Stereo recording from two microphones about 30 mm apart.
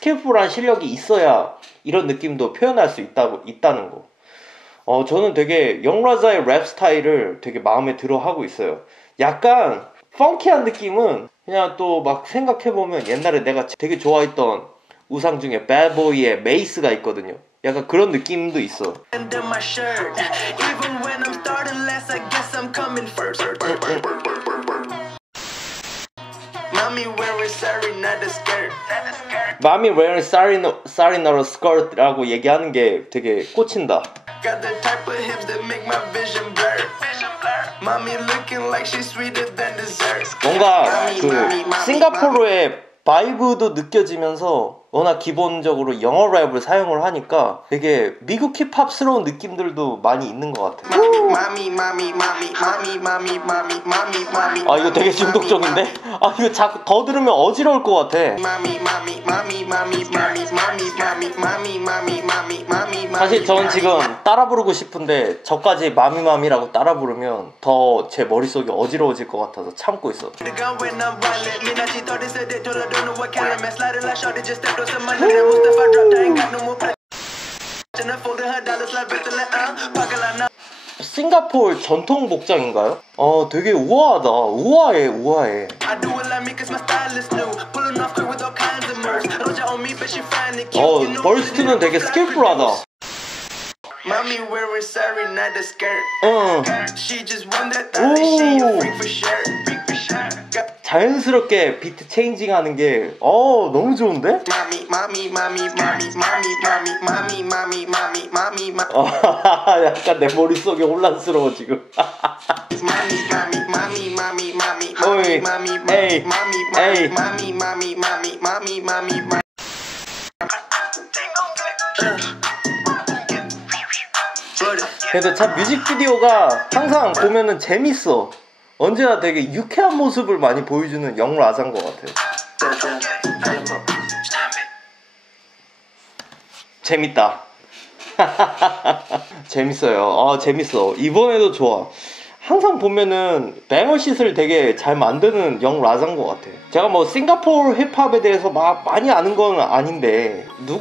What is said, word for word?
스킬풀한 실력이 있어야 이런 느낌도 표현할 수 있다고, 있다는 거. 어, 저는 되게 영라자의 랩 스타일을 되게 마음에 들어 하고 있어요. 약간 펑키한 느낌은 그냥 또 막 생각해보면 옛날에 내가 되게 좋아했던 우상 중에 배드보이의 메이스가 있거든요. 약간 그런 느낌도 있어. Mommy wearing sorry, sorry not a skirt 라고 얘기하는 게 되게 꽂힌다. Got the type of hips that make my vision blur. Mommy looking like she's sweeter than dessert. 뭔가 그 싱가포르의 바이브도 느껴지면서 워낙 기본적으로 영어 랩을 사용을 하니까 되게 미국 힙합스러운 느낌들도 많이 있는 것 같아. 아 이거 되게 중독적인데? 아 이거 자꾸 더 들으면 어지러울 것 같아. 사실 전 지금 따라 부르고 싶은데 저까지 마미마미라고 따라 부르면 더 제 머릿속이 어지러워질 것 같아서 참고 있어. 싱가포르 전통 복장인가요? 어 되게 우아하다. 우아해 우아해. 어 벌스트는 되게 스킬풀하다. Mommy wearing sorry not a skirt. 어. She just won that thing. She a freak for sure. Freak for sure. 자연스럽게 비트 체인징 하는 게 어 너무 좋은데? Mommy, mommy, mommy, mommy, mommy, mommy, mommy, mommy, mommy, mommy, mommy. 약간 내 머릿속에 혼란스러워 지금. Mommy, mommy, mommy, mommy, mommy, mommy, mommy, mommy, mommy, mommy, mommy, mommy, mommy, mommy, mommy. 그래도 참 뮤직비디오가 항상 보면은 재밌어. 언제나 되게 유쾌한 모습을 많이 보여주는 영라자인 것 같아. 재밌다. 재밌어요. 아 재밌어. 이번에도 좋아. 항상 보면은 뱅어싯을 되게 잘 만드는 영라자인 것 같아. 제가 뭐 싱가포르 힙합에 대해서 막 많이 아는 건 아닌데 누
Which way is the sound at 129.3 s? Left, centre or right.
Right.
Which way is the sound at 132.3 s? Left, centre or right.
Left.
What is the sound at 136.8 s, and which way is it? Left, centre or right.
Speech, right.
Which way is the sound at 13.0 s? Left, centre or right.
Centre.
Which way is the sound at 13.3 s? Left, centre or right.
Right.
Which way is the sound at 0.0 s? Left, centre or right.
Right.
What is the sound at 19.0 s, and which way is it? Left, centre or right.
Speech, centre.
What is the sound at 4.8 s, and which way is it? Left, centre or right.
Speech, right.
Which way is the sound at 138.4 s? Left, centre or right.
Right.